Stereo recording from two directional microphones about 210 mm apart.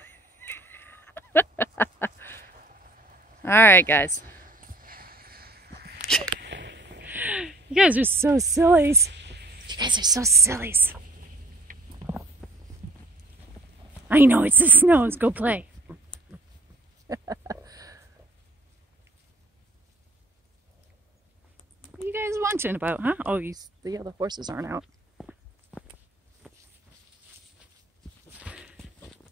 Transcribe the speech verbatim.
Alright, guys. You guys are so sillies. You guys are so sillies. I know, it's the snows. Go play. What are you guys watching about, huh? Oh, you, the other horses aren't out.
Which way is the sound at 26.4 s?
5° right (ahead or behind).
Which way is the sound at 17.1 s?
15° right (ahead or behind).